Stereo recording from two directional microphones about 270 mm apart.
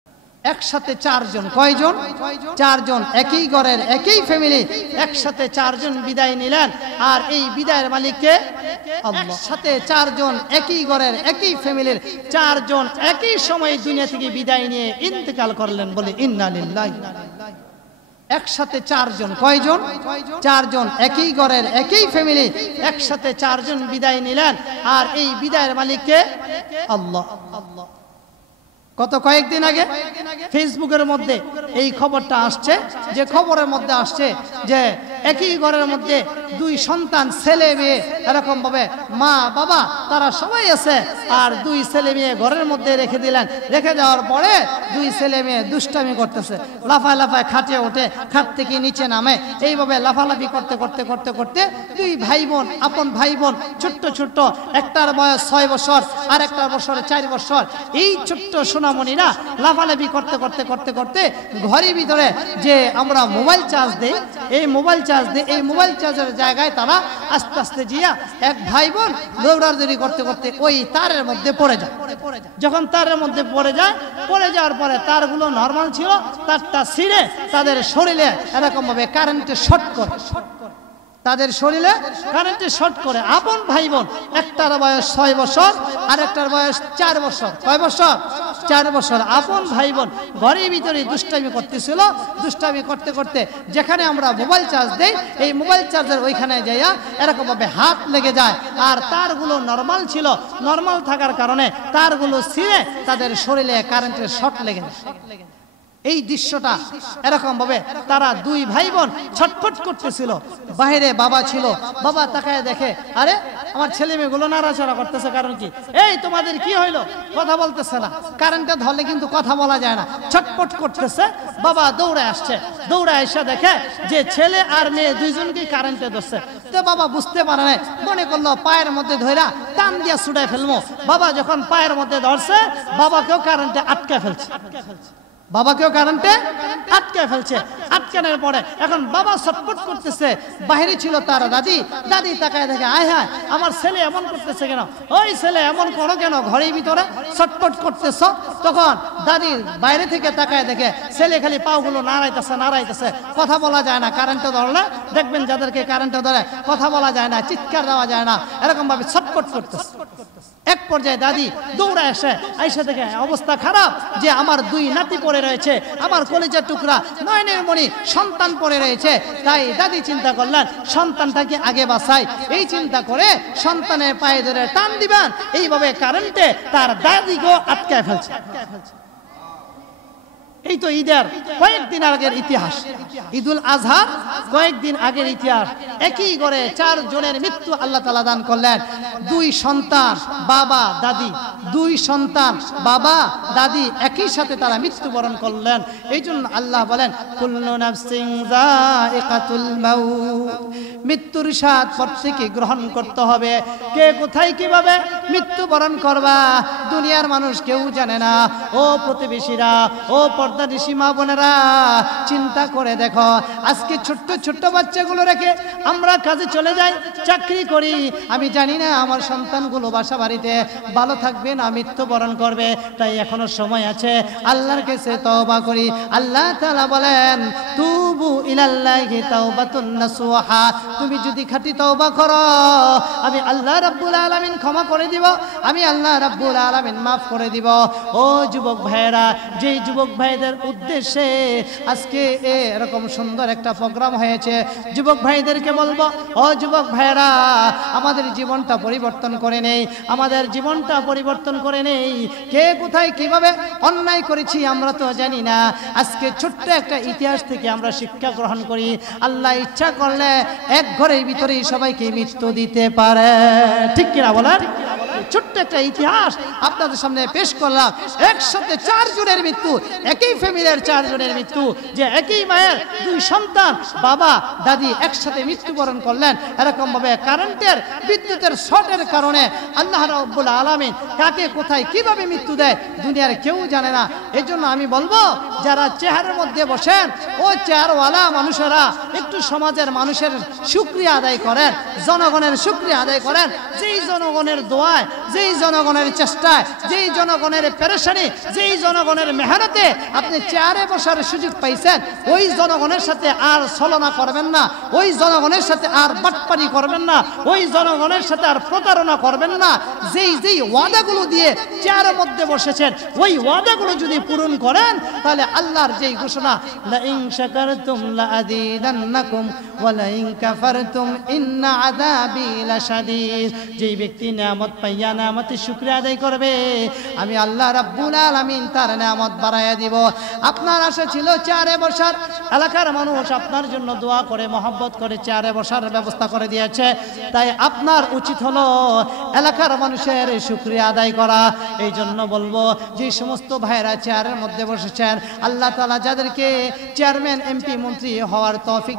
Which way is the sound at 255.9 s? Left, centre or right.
Centre.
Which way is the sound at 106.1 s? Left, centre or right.
Centre.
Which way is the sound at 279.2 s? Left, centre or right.
Centre.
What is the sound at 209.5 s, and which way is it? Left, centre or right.
A man's voice, centre.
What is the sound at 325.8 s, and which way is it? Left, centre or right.
A man's voice, centre.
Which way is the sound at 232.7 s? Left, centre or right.
Centre.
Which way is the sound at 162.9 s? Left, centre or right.
Centre.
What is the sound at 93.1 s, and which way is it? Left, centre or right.
A man's voice, centre.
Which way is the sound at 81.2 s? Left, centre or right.
Centre.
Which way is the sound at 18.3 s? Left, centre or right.
Centre.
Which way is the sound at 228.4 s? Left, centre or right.
Centre.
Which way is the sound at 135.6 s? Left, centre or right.
Centre.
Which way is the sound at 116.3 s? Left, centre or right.
Centre.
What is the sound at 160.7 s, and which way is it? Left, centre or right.
A woman's voice, centre.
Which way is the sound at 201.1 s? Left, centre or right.
Centre.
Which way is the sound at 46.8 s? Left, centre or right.
Centre.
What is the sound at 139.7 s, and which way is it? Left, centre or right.
A woman's voice, centre.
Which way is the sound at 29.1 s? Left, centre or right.
Centre.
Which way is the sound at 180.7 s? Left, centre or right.
Centre.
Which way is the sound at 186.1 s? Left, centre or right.
Centre.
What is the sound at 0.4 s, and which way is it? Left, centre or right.
A man's voice, centre.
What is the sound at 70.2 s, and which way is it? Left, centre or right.
A man's voice, centre.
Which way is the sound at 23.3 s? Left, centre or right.
Centre.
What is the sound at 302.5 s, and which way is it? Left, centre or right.
A man's voice, centre.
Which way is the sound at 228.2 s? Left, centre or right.
Right.